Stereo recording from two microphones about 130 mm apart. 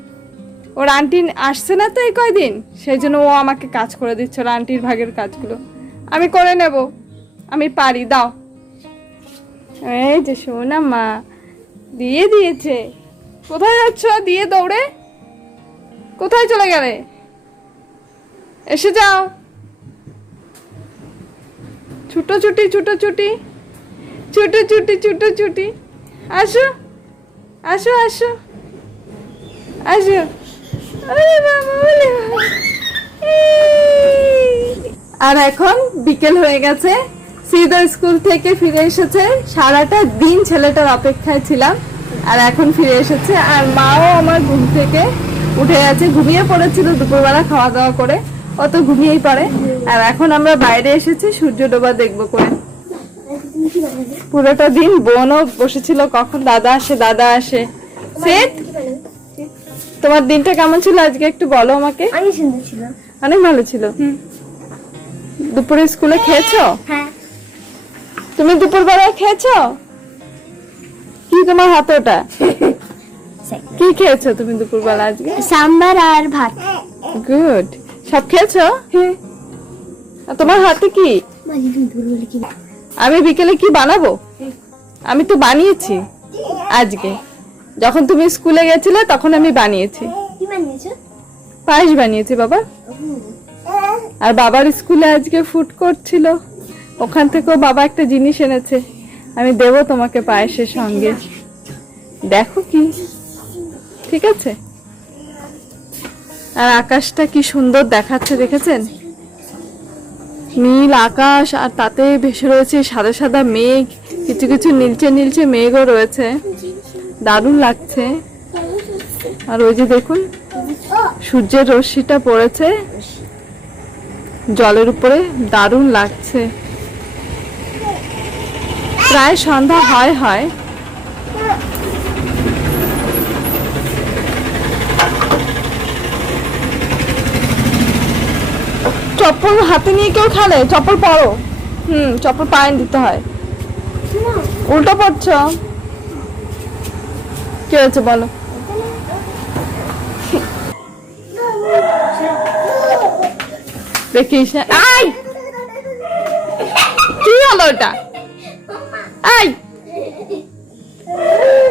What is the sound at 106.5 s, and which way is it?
Speech, 5° left (ahead or behind).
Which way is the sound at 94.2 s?
10° left (ahead or behind).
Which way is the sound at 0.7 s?
Centre (ahead or behind).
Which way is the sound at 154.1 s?
10° left (ahead or behind).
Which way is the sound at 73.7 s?
10° left (ahead or behind).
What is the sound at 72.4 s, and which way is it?
Owl, 20° left (ahead or behind).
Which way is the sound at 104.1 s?
10° left (ahead or behind).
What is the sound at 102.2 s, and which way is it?
A woman's voice, 10° left (ahead or behind).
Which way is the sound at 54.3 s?
10° left (ahead or behind).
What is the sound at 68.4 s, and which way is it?
Speech, centre (ahead or behind).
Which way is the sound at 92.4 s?
10° left (ahead or behind).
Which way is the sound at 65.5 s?
10° left (ahead or behind).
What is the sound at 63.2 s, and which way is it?
Speech, 10° left (ahead or behind).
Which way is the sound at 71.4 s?
5° left (ahead or behind).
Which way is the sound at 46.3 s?
20° right (ahead or behind).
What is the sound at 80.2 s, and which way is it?
Speech, 5° left (ahead or behind).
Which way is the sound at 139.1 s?
Centre (ahead or behind).